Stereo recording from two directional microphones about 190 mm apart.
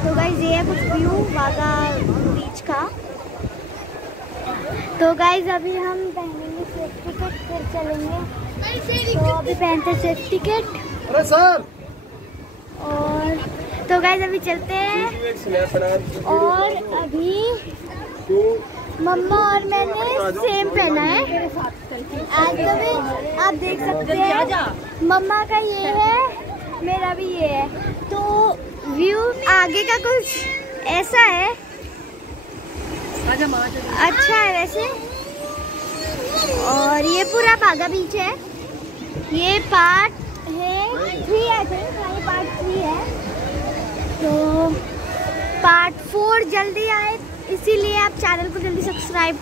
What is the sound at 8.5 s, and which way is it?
A child's voice, 20° right (ahead or behind).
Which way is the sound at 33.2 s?
55° right (ahead or behind).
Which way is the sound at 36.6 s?
20° left (ahead or behind).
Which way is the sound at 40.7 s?
25° right (ahead or behind).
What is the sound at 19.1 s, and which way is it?
A child's voice, 20° right (ahead or behind).